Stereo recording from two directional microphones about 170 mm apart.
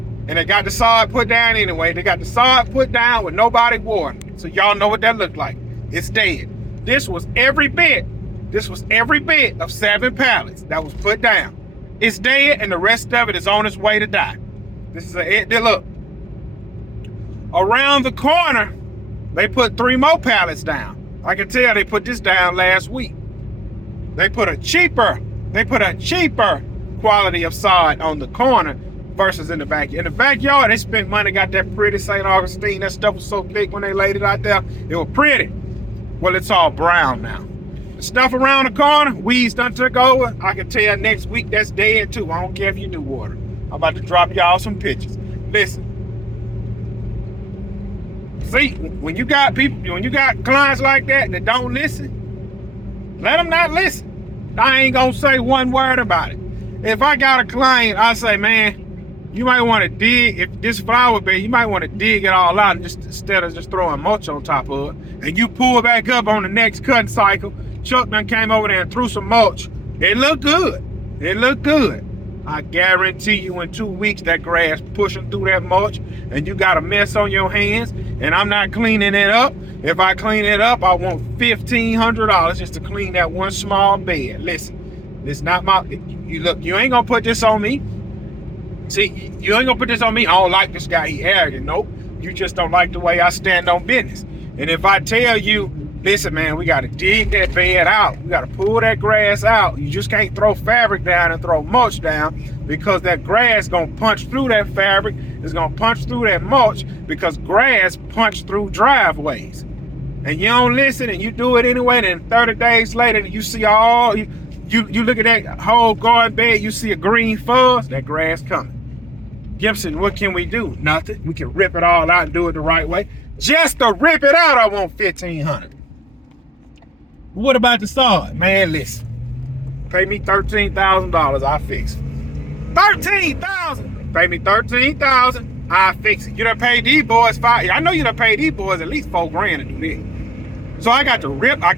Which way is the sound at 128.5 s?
20° left (ahead or behind).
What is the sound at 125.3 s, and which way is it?
A man's voice, 40° left (ahead or behind).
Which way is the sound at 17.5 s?
5° left (ahead or behind).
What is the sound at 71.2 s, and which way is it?
Speech, 5° left (ahead or behind).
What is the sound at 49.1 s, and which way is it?
A man's voice, centre (ahead or behind).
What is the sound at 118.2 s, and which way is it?
Speech, 10° left (ahead or behind).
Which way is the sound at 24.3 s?
5° left (ahead or behind).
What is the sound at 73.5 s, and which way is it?
Speech, 5° left (ahead or behind).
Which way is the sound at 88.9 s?
10° left (ahead or behind).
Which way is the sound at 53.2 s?
Centre (ahead or behind).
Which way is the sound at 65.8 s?
10° left (ahead or behind).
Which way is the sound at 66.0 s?
Centre (ahead or behind).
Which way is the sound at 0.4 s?
5° left (ahead or behind).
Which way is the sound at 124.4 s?
20° left (ahead or behind).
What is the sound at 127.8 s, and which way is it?
A man's voice, 40° left (ahead or behind).